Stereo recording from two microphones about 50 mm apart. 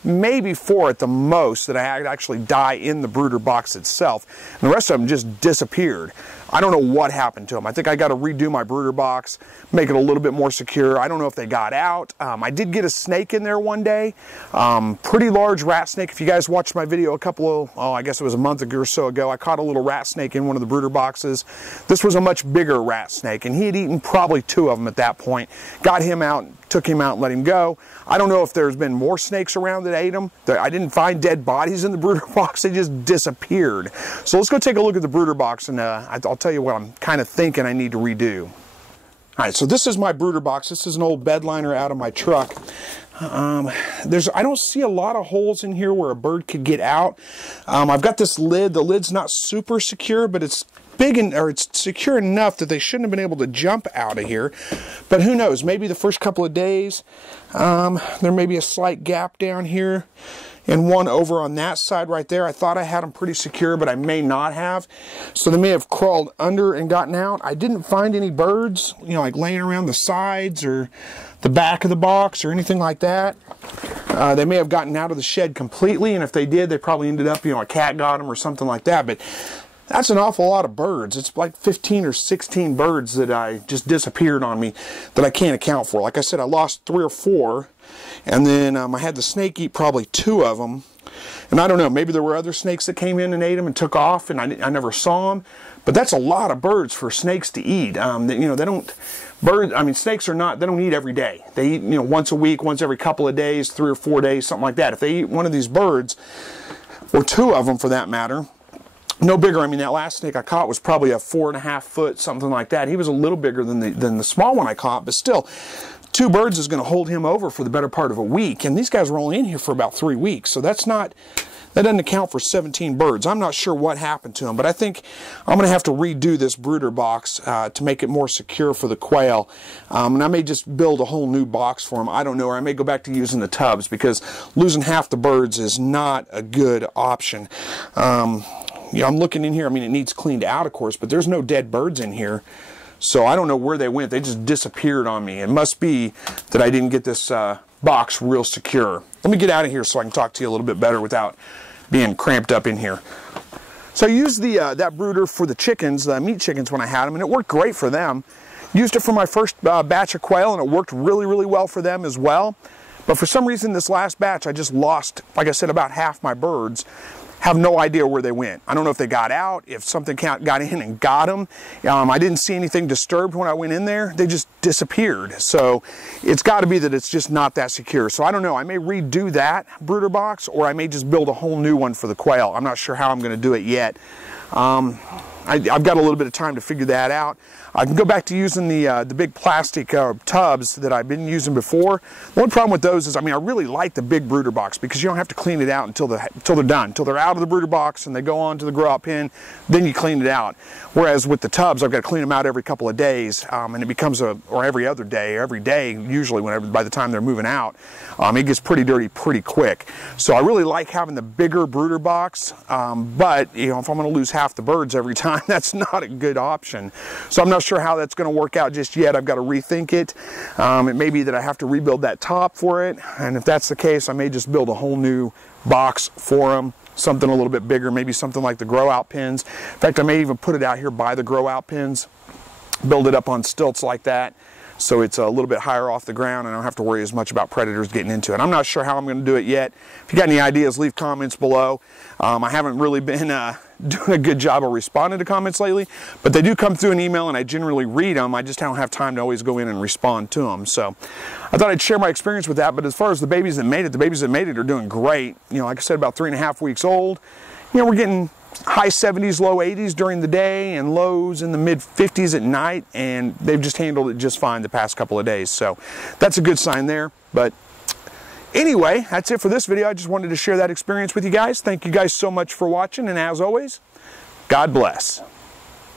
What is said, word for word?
maybe four at the most that I had actually die in the brooder box itself, and the rest of them just disappeared. I don't know what happened to them. I think I got to redo my brooder box, make it a little bit more secure. I don't know if they got out. Um, I did get a snake in there one day, um, pretty large rat snake. If you guys watched my video a couple of, oh, I guess it was a month or so ago, I caught a little rat snake in one of the brooder boxes. This was a much bigger rat snake, and he had eaten probably two of them at that point. Got him out, took him out and let him go. I don't know if there's been more snakes around that ate them. I didn't find dead bodies in the brooder box. They just disappeared. So let's go take a look at the brooder box, and uh, I'll tell you what I'm kind of thinking I need to redo. All right, so this is my brooder box. This is an old bed liner out of my truck. Um, there's, I don't see a lot of holes in here where a bird could get out. Um, I've got this lid. The lid's not super secure, but it's big and, or it's secure enough that they shouldn't have been able to jump out of here. But who knows? Maybe the first couple of days, um, there may be a slight gap down here and one over on that side right there. I thought I had them pretty secure, but I may not have. So they may have crawled under and gotten out. I didn't find any birds, you know, like laying around the sides or the back of the box or anything like that. Uh, they may have gotten out of the shed completely, and if they did, they probably ended up, you know, a cat got them or something like that. But that's an awful lot of birds. It's like fifteen or sixteen birds that I just disappeared on me that I can't account for. Like I said, I lost three or four, and then um, I had the snake eat probably two of them. And I don't know, maybe there were other snakes that came in and ate them and took off, and I, I never saw them. But that's a lot of birds for snakes to eat. Um, you know, they don't, birds, I mean, snakes are not, they don't eat every day. They eat, you know, once a week, once every couple of days, three or four days, something like that. If they eat one of these birds, or two of them for that matter, no bigger. I mean, that last snake I caught was probably a four and a half foot, something like that. He was a little bigger than the, than the small one I caught, but still, two birds is going to hold him over for the better part of a week. And these guys were only in here for about three weeks. So that's not, that doesn't account for seventeen birds. I'm not sure what happened to them, but I think I'm going to have to redo this brooder box uh, to make it more secure for the quail. Um, and I may just build a whole new box for them. I don't know, or I may go back to using the tubs, because losing half the birds is not a good option. Um, You know, I'm looking in here. I mean, it needs cleaned out, of course, but there's no dead birds in here. So I don't know where they went. They just disappeared on me. It must be that I didn't get this uh, box real secure. Let me get out of here so I can talk to you a little bit better without being cramped up in here. So I used the uh, that brooder for the chickens, the meat chickens, when I had them, and it worked great for them. Used it for my first uh, batch of quail, and it worked really, really well for them as well. But for some reason, this last batch, I just lost, like I said, about half my birds. Have no idea where they went. I don't know if they got out, if something got in and got them. Um, I didn't see anything disturbed when I went in there. They just disappeared. So it's got to be that it's just not that secure. So I don't know. I may redo that brooder box, or I may just build a whole new one for the quail. I'm not sure how I'm going to do it yet. Um, I, I've got a little bit of time to figure that out. I can go back to using the uh, the big plastic uh, tubs that I've been using before. The only problem with those is, I mean, I really like the big brooder box, because you don't have to clean it out until, the, until they're done. Until they're out of the brooder box and they go on to the grow out pen, then you clean it out. Whereas with the tubs, I've got to clean them out every couple of days, um, and it becomes a, or every other day, every day, usually whenever, by the time they're moving out, um, it gets pretty dirty pretty quick. So I really like having the bigger brooder box, um, but, you know, if I'm going to lose half the birds every time, that's not a good option. So I'm not sure how that's going to work out just yet. I've got to rethink it. Um, it may be that I have to rebuild that top for it, and if that's the case, I may just build a whole new box for them, something a little bit bigger, maybe something like the grow out pens. In fact, I may even put it out here by the grow out pens, build it up on stilts like that, so it's a little bit higher off the ground and I don't have to worry as much about predators getting into it. I'm not sure how I'm going to do it yet. If you got any ideas, leave comments below. Um, I haven't really been uh, doing a good job of responding to comments lately, but they do come through an email and I generally read them. I just don't have time to always go in and respond to them. So I thought I'd share my experience with that. But as far as the babies that made it, the babies that made it are doing great. You know, like I said, about three and a half weeks old. You know, we're getting high seventies, low eighties during the day, and lows in the mid fifties at night, and they've just handled it just fine the past couple of days. So that's a good sign there. But anyway, that's it for this video. I just wanted to share that experience with you guys. Thank you guys so much for watching, and as always, God bless.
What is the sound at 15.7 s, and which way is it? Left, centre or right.
Speech, centre.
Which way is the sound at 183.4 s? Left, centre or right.
Centre.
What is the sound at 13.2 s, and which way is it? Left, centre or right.
Speech, right.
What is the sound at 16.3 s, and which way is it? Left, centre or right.
Speech, right.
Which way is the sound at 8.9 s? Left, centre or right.
Right.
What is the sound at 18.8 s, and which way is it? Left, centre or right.
Speech, right.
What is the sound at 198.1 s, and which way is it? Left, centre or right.
Speech, right.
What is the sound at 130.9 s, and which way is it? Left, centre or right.
Speech, centre.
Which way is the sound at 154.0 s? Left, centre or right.
Right.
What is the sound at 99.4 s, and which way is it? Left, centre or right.
Speech, left.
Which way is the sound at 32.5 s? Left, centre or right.
Right.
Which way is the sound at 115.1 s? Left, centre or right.
Centre.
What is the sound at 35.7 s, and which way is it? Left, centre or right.
Speech, right.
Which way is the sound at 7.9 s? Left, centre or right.
Right.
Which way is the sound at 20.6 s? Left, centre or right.
Centre.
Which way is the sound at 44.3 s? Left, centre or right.
Right.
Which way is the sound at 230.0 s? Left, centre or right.
Right.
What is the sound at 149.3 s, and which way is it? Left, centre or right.
Speech, centre.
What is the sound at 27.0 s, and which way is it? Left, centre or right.
Speech, right.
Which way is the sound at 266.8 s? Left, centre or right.
Right.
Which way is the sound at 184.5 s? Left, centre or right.
Right.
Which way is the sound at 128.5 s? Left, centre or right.
Right.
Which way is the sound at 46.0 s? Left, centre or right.
Right.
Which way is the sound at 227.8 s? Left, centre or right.
Centre.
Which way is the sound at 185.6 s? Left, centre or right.
Centre.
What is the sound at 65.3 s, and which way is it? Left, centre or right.
Speech, right.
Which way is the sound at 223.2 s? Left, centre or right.
Right.